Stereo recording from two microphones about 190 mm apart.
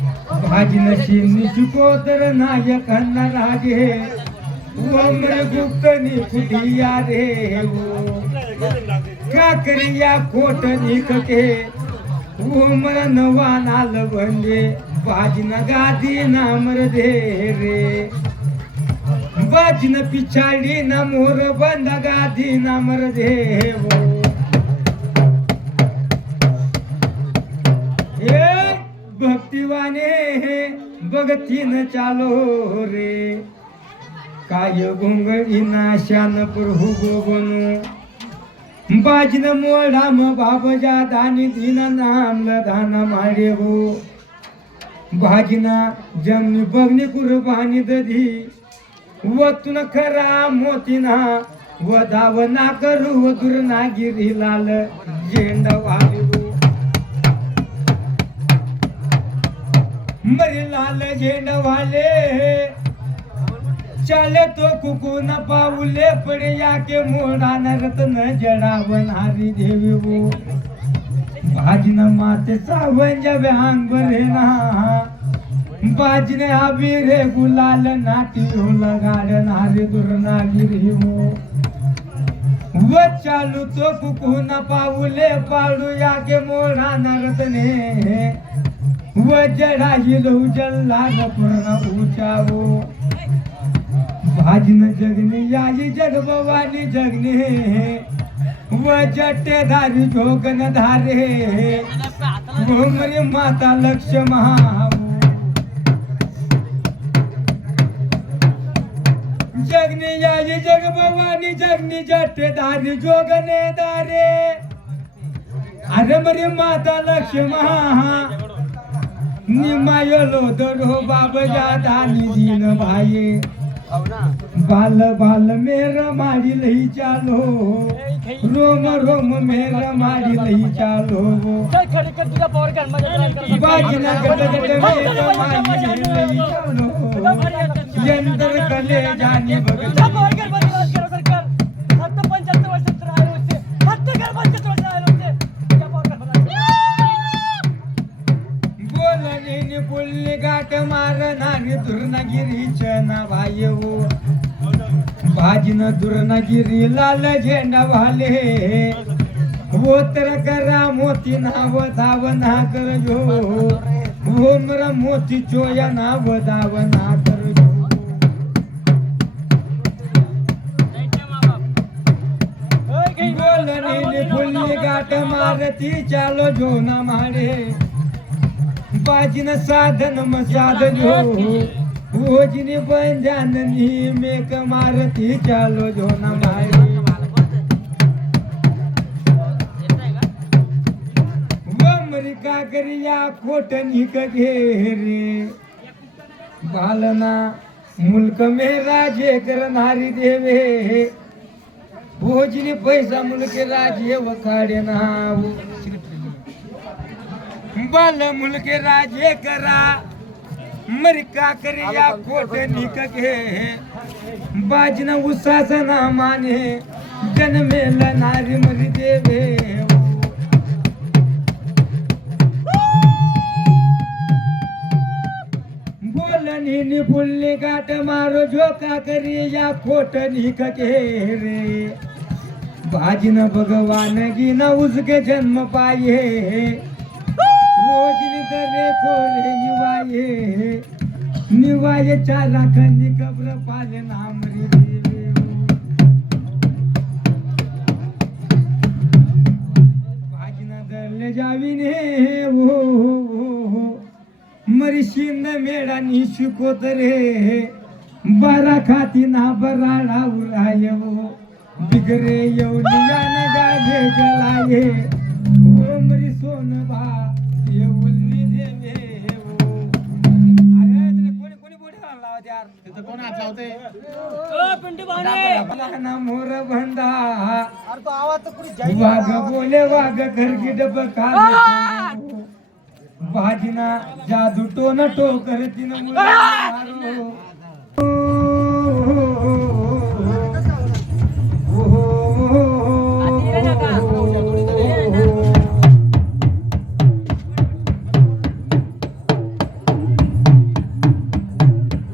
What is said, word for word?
माझी नशीब शिकोतर नायकांना राजे उमर गुप्तनी कुटिया रे काकरिया कोट निकटे उमर नवाना लवंदे बाजन गादी नामर दे रे बाजन पिछाडी ना मोर बंद गादी नामर देव भक्तिवाने बघतीन चालो रे काय घोंगडी नाशान प्रभू गोबनो बाजन मोडाम बाबजा दानी दीना नाम दाना माडे हो भाजना जमनी बघनी कुर्बानी दधी वतुन खरा मोतीना वदावना करू वदुर नागिरी लाल झेंडा वालिवो मरी लाल झेंडा वाले चाले तो कुकू न पाऊले पड़े या के मोड़ा न रत्न जड़ावन हारी देवी वो भाजना माते सावन जब आंग बरे ना बाजने आबिरे गुलाल नाटी हो लगाड़ नारे दुरना गिरी हो वो चालू तो कुकू न पाऊले पालू या के मोड़ा न रत्ने वो जड़ा ही लो जल्ला पूर्ण ऊंचा वो भाजन जगने याई जग भवानी जगने वो जट्टे धारी जोगन धारे वो मेरी माता लक्ष्य महा जगने याई जग भवानी जगनी जट्टे धारी जोगने धारे अरे मेरी माता लक्ष्य महा निमायलो दरो बाबजा दानी दीन भाई बाल बाल मेरा मारी लही चालो रोम रोम मेरा मारी लही चालो बाजना गट गट मेरा मारी लही चालो यंत्र कले जानी भगत पुल्ली गाठ मारणारी दुर्नागिरीच्या नावाये हो भाजन दुर्नागिरी लाल झेंडा वाले वो तर करा मोती नाव धावना कर जो वो मरा मोती चोया नाव धावना कर फुल्ली गाठ मारती चालो झोना मारे बाजीन साधन मसाद जो ओजनी पण जाननी मेक मारती चालो झोना मारे वमरिका करिया खोटनी क घेरे बालना मुल्क में राजे करनारी देवे भोजनी पैसा मुलके राजे वखाडे नाव बाल मुलके राजे करा मरिका करिया खोटनी क घे बाजन उसाचा ना माने जन्मेला नारी मरी देवे बोलनी फुल्ली गाठ मारो झोका करिया खोटनी क रे बाजिन भगवान गिन उसके जन्म पाये रोजनी दरे खोरे निवाये निवाये चारा खंडी कब्र पाले नामरी देवे बाजिन दरले जाविने वो मरी शिंद मेळा नि शिकोत रे बारा खाती ना बराडा उराय वो बिगरे येवलिया न गाधे जलाये ओ मरी सोन बा येवली देवे ओ अरे तुला कोणी कोणी बोडी लावत यार तिथं कोण हात लावते ओ पिंटू बाणे ना मोर भंडा अरे तो आवाज तो पुरी जाई वाग बोले वाग घर की डब खा बाजीना जादू टोन टोकर तीन मुलारो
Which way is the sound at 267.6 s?
60° left (ahead or behind).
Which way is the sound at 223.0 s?
50° left (ahead or behind).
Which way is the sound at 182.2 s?
60° left (ahead or behind).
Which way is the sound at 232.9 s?
60° left (ahead or behind).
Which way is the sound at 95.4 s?
60° left (ahead or behind).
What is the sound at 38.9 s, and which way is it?
A man's voice, 55° left (ahead or behind).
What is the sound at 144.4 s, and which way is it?
Music, 55° left (ahead or behind).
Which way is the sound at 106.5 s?
55° left (ahead or behind).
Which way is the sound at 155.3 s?
60° left (ahead or behind).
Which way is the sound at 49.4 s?
55° left (ahead or behind).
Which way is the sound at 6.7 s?
55° left (ahead or behind).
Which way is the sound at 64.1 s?
55° left (ahead or behind).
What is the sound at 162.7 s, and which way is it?
Music, 60° left (ahead or behind).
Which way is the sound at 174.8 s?
60° left (ahead or behind).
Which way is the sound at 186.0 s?
55° left (ahead or behind).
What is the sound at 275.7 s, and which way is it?
Speech, 65° left (ahead or behind).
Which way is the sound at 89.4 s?
60° left (ahead or behind).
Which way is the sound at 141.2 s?
55° left (ahead or behind).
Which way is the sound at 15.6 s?
55° left (ahead or behind).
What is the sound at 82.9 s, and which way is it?
Speech, 60° left (ahead or behind).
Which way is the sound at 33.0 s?
60° left (ahead or behind).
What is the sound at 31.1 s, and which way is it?
Music, 60° left (ahead or behind).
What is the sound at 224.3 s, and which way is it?
Music, 50° left (ahead or behind).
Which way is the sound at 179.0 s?
60° left (ahead or behind).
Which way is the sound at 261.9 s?
60° left (ahead or behind).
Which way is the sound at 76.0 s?
55° left (ahead or behind).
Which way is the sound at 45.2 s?
55° left (ahead or behind).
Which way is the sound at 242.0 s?
65° left (ahead or behind).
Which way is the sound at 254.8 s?
60° left (ahead or behind).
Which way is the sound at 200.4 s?
60° left (ahead or behind).